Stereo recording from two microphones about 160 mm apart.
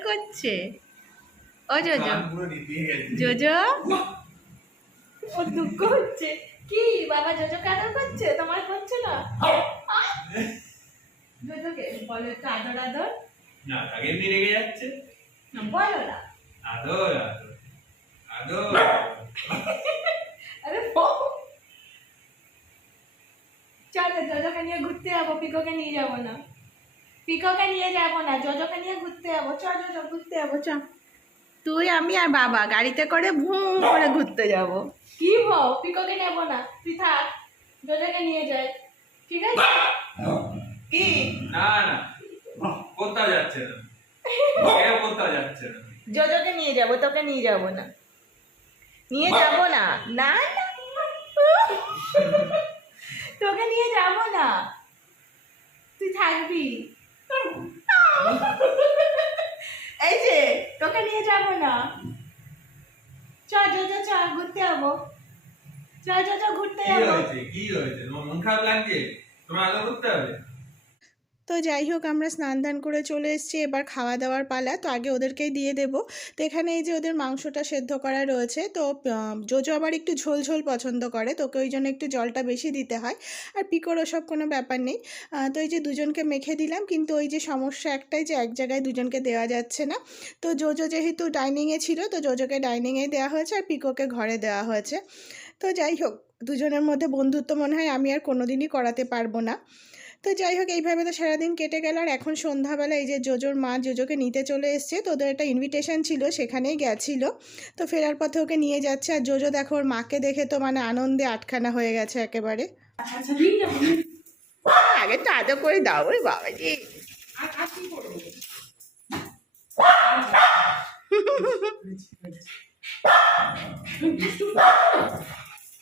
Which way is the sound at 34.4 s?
10° right (ahead or behind).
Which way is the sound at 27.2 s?
10° right (ahead or behind).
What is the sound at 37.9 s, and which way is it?
A woman's voice, 20° right (ahead or behind).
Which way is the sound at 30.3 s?
5° left (ahead or behind).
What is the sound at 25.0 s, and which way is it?
A woman's voice, 15° right (ahead or behind).